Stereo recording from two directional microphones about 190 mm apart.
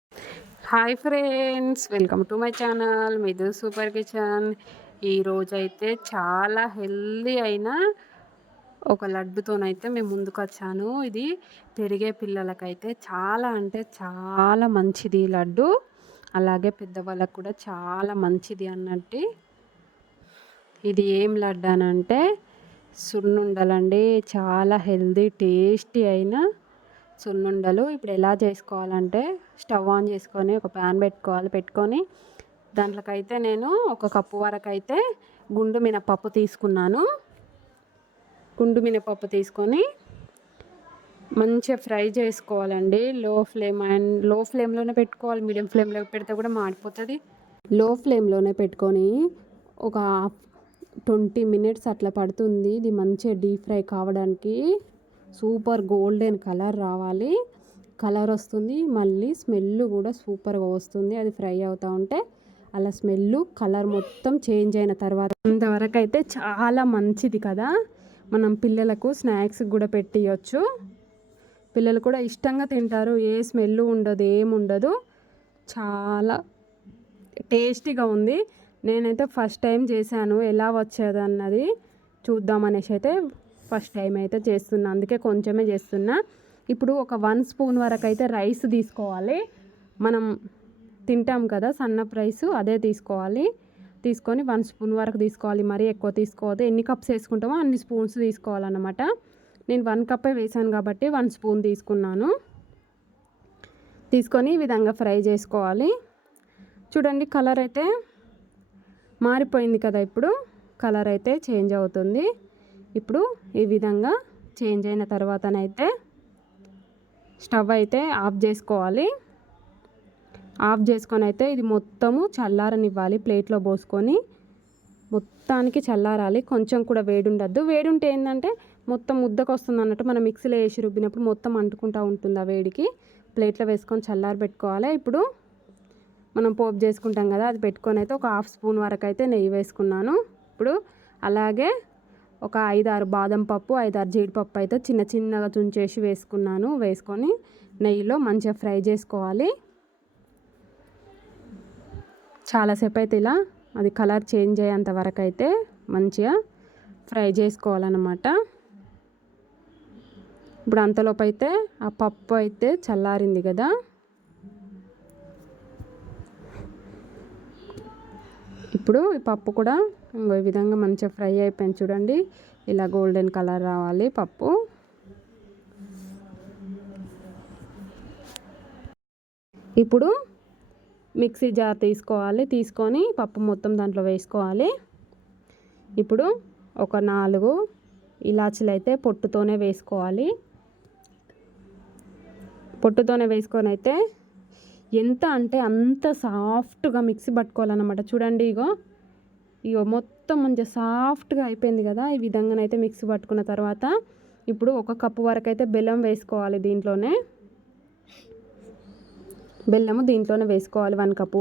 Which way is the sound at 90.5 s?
Centre (ahead or behind).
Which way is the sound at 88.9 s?
10° left (ahead or behind).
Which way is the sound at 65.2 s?
10° right (ahead or behind).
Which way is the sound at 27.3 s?
30° right (ahead or behind).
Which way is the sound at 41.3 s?
35° right (ahead or behind).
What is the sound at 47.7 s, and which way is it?
A woman's voice, 25° right (ahead or behind).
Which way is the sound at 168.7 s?
20° right (ahead or behind).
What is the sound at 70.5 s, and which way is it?
Speech, 15° right (ahead or behind).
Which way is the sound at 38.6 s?
40° right (ahead or behind).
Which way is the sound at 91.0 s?
10° right (ahead or behind).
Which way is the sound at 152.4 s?
20° right (ahead or behind).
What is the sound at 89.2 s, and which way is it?
A woman's voice, 5° right (ahead or behind).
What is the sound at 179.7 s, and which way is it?
Speech, 15° right (ahead or behind).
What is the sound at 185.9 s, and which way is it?
Speech, 10° right (ahead or behind).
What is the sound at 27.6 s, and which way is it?
Speech, 40° right (ahead or behind).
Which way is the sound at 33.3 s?
40° right (ahead or behind).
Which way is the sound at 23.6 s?
45° right (ahead or behind).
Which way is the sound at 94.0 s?
5° right (ahead or behind).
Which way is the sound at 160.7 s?
20° right (ahead or behind).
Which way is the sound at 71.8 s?
20° right (ahead or behind).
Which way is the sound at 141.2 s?
15° right (ahead or behind).